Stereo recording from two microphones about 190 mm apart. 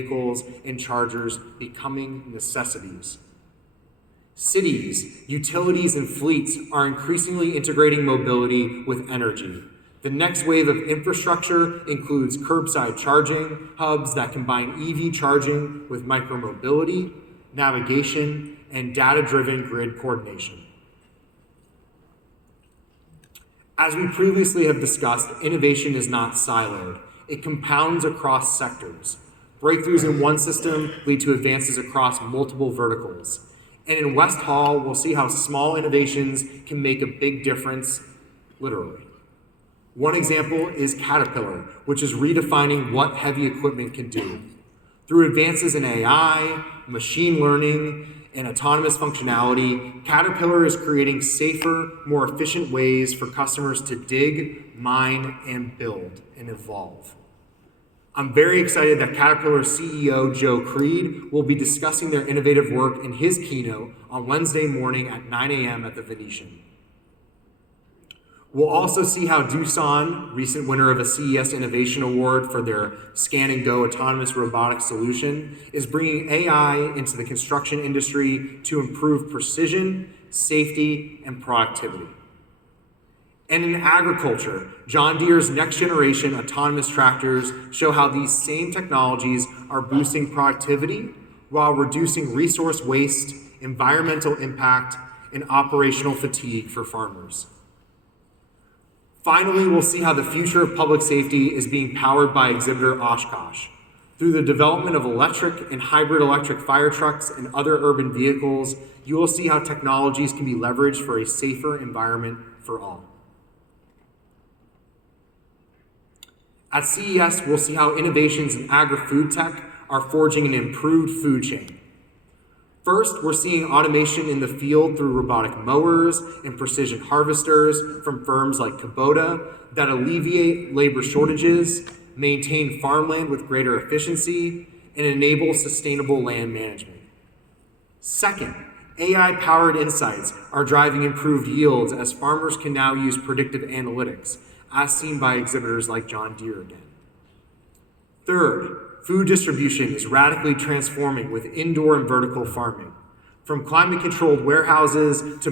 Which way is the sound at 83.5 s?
25° right (ahead or behind).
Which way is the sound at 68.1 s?
25° right (ahead or behind).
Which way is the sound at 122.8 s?
25° right (ahead or behind).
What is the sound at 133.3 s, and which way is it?
A man's voice, 25° right (ahead or behind).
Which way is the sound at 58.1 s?
25° right (ahead or behind).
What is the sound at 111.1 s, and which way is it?
A man's voice, 25° right (ahead or behind).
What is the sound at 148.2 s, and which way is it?
A man's voice, 25° right (ahead or behind).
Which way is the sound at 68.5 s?
25° right (ahead or behind).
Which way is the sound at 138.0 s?
25° right (ahead or behind).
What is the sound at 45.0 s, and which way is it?
A man's voice, 25° right (ahead or behind).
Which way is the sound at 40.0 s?
25° right (ahead or behind).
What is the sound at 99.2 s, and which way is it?
A man's voice, 25° right (ahead or behind).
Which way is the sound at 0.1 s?
25° right (ahead or behind).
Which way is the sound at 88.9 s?
25° right (ahead or behind).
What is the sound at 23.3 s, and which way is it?
A man's voice, 25° right (ahead or behind).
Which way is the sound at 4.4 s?
25° right (ahead or behind).